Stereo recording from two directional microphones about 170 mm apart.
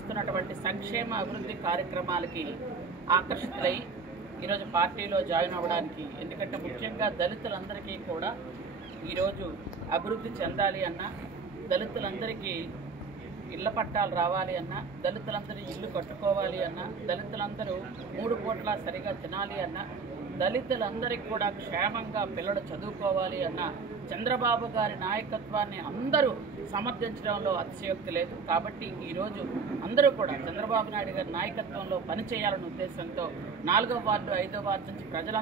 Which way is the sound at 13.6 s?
20° right (ahead or behind).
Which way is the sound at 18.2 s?
20° right (ahead or behind).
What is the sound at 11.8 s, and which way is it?
Speech, 60° right (ahead or behind).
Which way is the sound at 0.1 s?
20° right (ahead or behind).